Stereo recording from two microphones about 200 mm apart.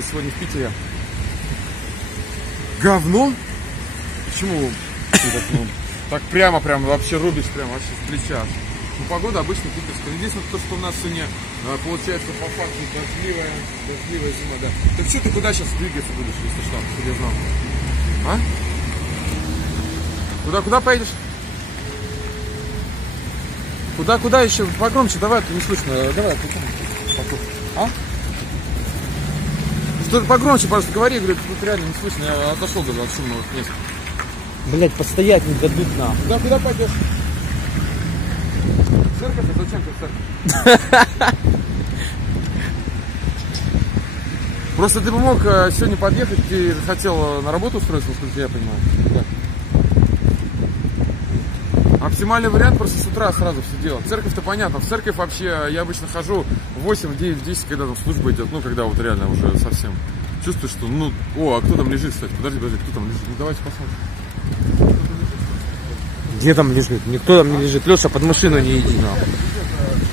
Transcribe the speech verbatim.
Сегодня в Питере. Говно? Почему? Так прямо, прям вообще рубишь, прям вообще с плеча. Ну, погода обычно питерская. Единственное, то, что у нас сегодня получается по факту дождливая, дождливая зима, да. Так что ты куда сейчас двигаться будешь, если что, чтобы я знал? А? Куда, куда поедешь? Куда, куда еще? Погромче, давай, это не слышно. Давай, а? Что-то погромче, пожалуйста, говори, говорит, тут реально не слышно, я отошел даже от шумного места. Блять, постоять не дадут нам. Куда, куда пойдешь? Церковь, а зачем ты в церковь? Просто ты бы мог сегодня подъехать, ты хотел на работу устроиться, насколько я понимаю. Да. Оптимальный вариант просто с утра сразу все делать. Церковь-то понятно. В церковь вообще я обычно хожу в восемь, девять, в десять, когда там служба идет. Ну, когда вот реально уже совсем чувствую, что, ну, о, а кто там лежит, кстати? Подожди, подожди, кто там лежит? Ну, давайте посмотрим. Где там лежит? Никто там не лежит. Леша, под машину не иди.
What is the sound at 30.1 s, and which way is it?
Speech, 20° left (ahead or behind).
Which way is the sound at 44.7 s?
15° right (ahead or behind).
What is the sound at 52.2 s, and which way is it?
Speech, centre (ahead or behind).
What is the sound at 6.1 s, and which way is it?
Speech, centre (ahead or behind).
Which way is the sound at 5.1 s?
Centre (ahead or behind).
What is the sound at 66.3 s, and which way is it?
Speech, 15° right (ahead or behind).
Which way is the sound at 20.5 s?
5° right (ahead or behind).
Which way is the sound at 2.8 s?
10° right (ahead or behind).